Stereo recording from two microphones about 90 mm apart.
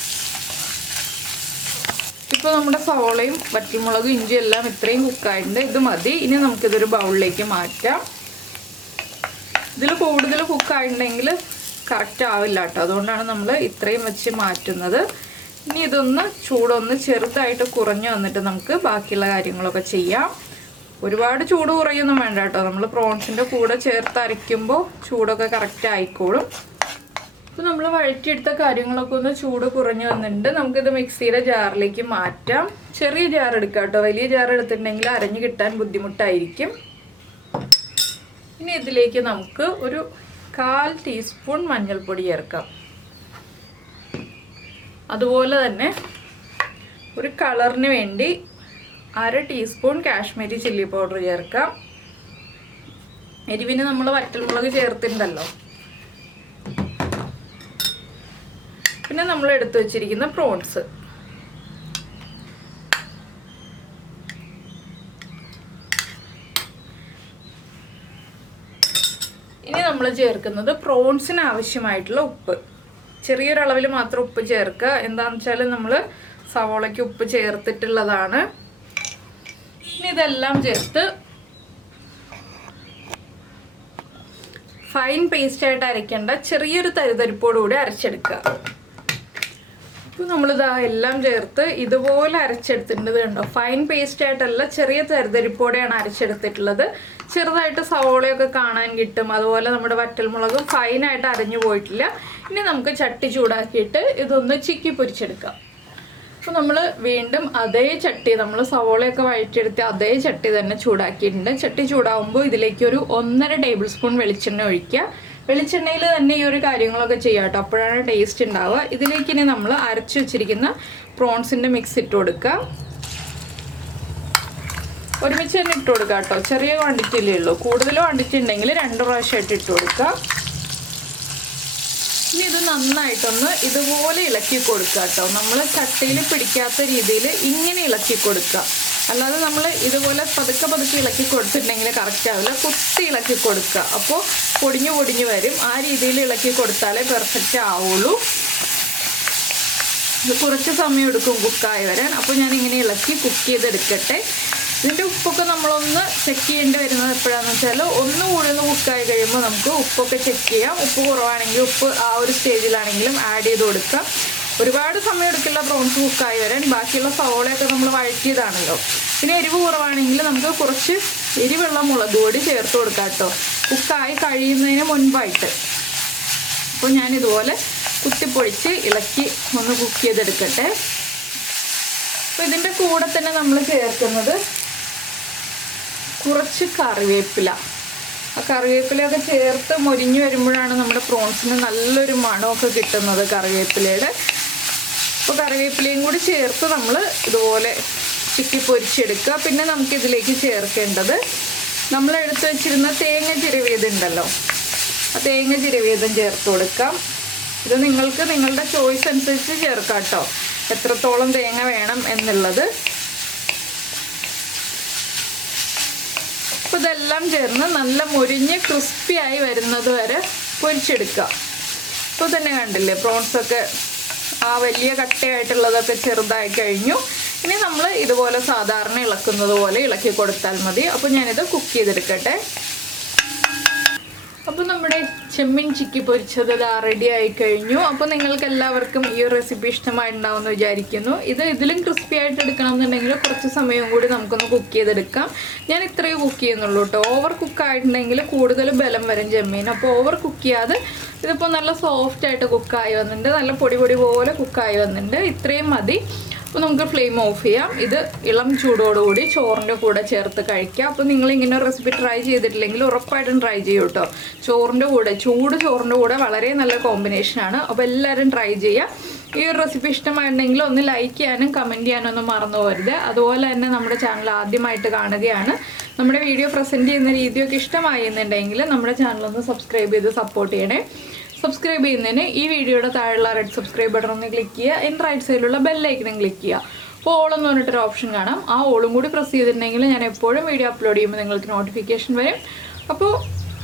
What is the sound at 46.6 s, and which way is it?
Chop, 20° right (ahead or behind).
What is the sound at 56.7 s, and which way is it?
Thunk, 20° left (ahead or behind).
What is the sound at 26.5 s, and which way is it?
Chopping, centre (ahead or behind).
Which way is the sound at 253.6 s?
55° right (ahead or behind).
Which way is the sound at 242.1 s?
50° right (ahead or behind).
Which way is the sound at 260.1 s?
50° right (ahead or behind).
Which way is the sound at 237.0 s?
40° right (ahead or behind).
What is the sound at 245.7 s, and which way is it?
Speech, 40° right (ahead or behind).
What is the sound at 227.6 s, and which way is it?
Sanding, 40° right (ahead or behind).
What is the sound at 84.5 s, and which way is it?
A woman's voice, 25° right (ahead or behind).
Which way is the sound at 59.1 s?
25° right (ahead or behind).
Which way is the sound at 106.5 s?
45° right (ahead or behind).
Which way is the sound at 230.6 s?
40° right (ahead or behind).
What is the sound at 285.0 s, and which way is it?
A woman's voice, 50° right (ahead or behind).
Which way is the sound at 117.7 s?
65° right (ahead or behind).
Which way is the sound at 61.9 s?
5° right (ahead or behind).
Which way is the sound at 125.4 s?
25° right (ahead or behind).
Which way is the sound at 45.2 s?
15° right (ahead or behind).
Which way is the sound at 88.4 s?
5° right (ahead or behind).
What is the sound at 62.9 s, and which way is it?
Finger snapping, 5° right (ahead or behind).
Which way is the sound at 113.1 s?
50° right (ahead or behind).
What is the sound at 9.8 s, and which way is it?
Speech, 35° right (ahead or behind).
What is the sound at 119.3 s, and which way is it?
A woman's voice, 40° right (ahead or behind).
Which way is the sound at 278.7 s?
60° right (ahead or behind).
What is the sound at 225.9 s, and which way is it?
Speech, 40° right (ahead or behind).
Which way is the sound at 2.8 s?
50° right (ahead or behind).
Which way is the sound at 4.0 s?
40° right (ahead or behind).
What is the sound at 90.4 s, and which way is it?
A woman's voice, 30° right (ahead or behind).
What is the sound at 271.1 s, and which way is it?
A woman's voice, 45° right (ahead or behind).